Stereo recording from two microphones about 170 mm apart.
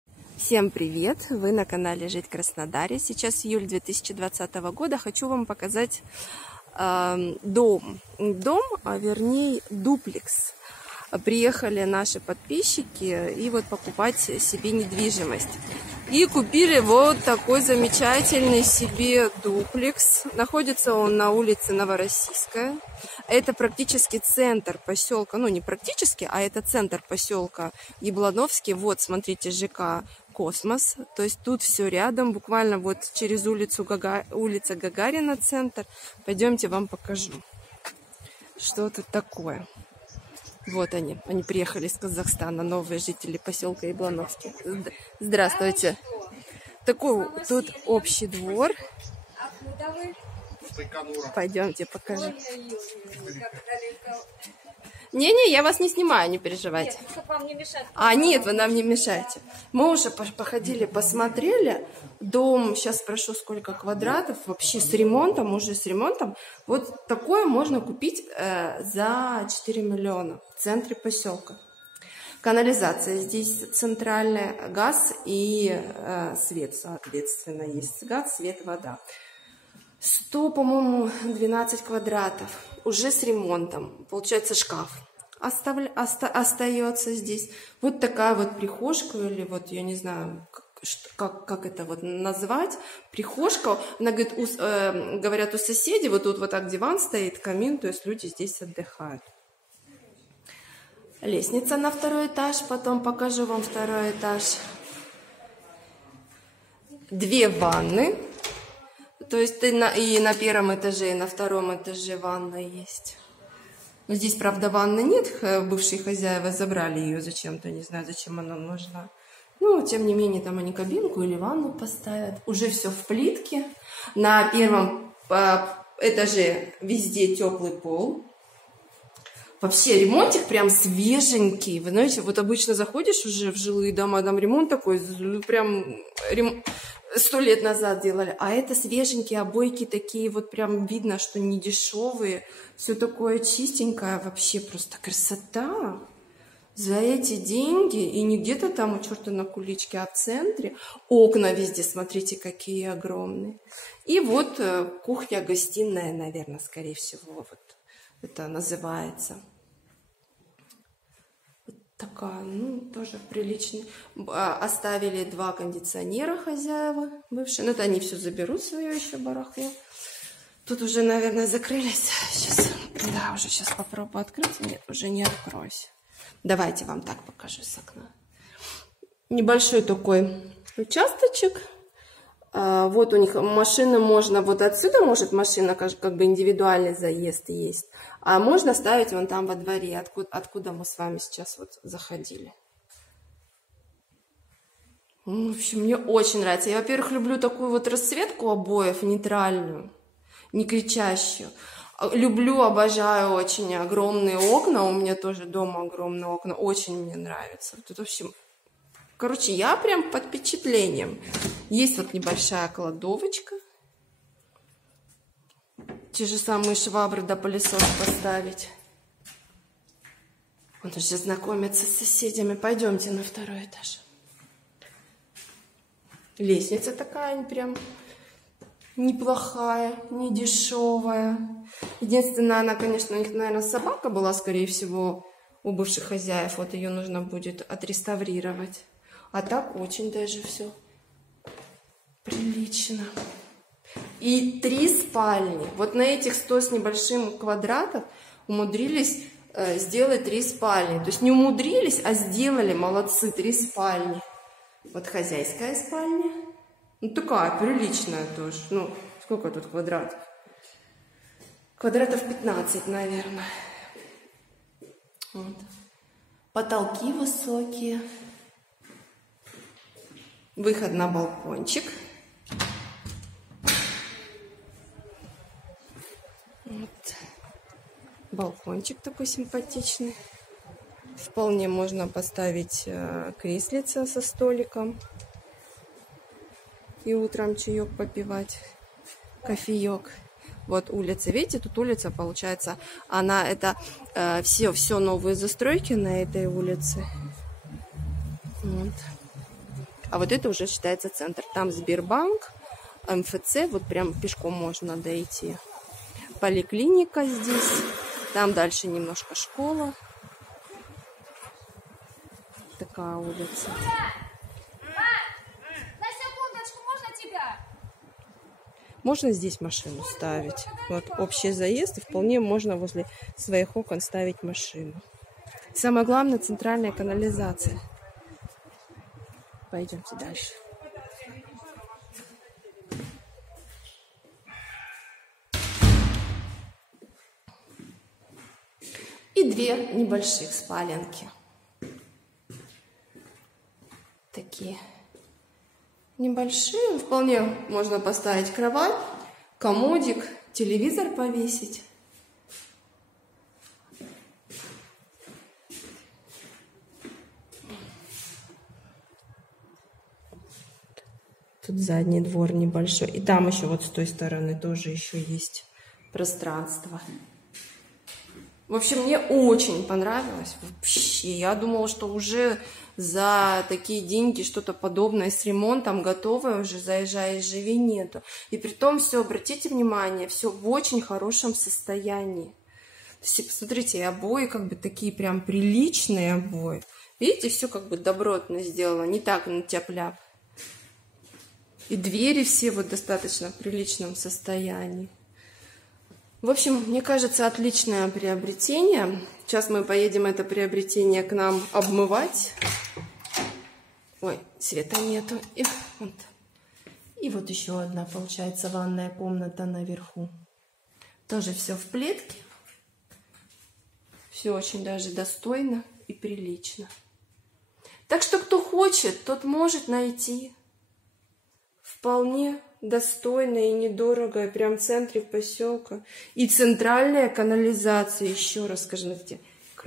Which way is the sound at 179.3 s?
5° right (ahead or behind).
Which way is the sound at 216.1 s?
5° right (ahead or behind).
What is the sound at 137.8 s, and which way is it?
A woman's voice, 10° right (ahead or behind).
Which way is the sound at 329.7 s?
20° right (ahead or behind).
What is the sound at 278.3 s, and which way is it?
Speech, centre (ahead or behind).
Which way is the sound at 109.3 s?
5° right (ahead or behind).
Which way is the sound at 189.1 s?
10° left (ahead or behind).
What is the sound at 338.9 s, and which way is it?
A woman's voice, centre (ahead or behind).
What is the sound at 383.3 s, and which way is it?
A woman's voice, 5° right (ahead or behind).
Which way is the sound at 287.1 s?
15° right (ahead or behind).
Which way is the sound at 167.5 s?
Centre (ahead or behind).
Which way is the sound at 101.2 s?
Centre (ahead or behind).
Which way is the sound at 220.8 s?
Centre (ahead or behind).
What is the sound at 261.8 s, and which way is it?
A woman's voice, 5° right (ahead or behind).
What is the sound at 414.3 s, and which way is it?
Speech, 5° right (ahead or behind).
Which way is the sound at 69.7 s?
5° right (ahead or behind).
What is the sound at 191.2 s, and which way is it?
Speech, 20° left (ahead or behind).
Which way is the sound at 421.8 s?
5° left (ahead or behind).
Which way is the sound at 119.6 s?
Centre (ahead or behind).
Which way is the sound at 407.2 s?
5° left (ahead or behind).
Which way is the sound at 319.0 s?
Centre (ahead or behind).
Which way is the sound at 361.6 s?
Centre (ahead or behind).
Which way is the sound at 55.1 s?
Centre (ahead or behind).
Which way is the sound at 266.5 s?
Centre (ahead or behind).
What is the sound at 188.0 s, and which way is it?
A woman's voice, 15° right (ahead or behind).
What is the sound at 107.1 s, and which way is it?
A woman's voice, centre (ahead or behind).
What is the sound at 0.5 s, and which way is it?
Speech, 15° left (ahead or behind).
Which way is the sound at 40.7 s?
Centre (ahead or behind).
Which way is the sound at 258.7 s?
10° right (ahead or behind).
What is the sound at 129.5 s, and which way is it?
A woman's voice, 10° right (ahead or behind).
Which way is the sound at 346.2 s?
5° right (ahead or behind).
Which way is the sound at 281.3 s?
Centre (ahead or behind).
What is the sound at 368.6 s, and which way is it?
Speech, 15° right (ahead or behind).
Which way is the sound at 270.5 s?
Centre (ahead or behind).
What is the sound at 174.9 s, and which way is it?
Speech, 15° right (ahead or behind).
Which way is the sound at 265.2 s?
Centre (ahead or behind).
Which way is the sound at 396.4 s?
5° right (ahead or behind).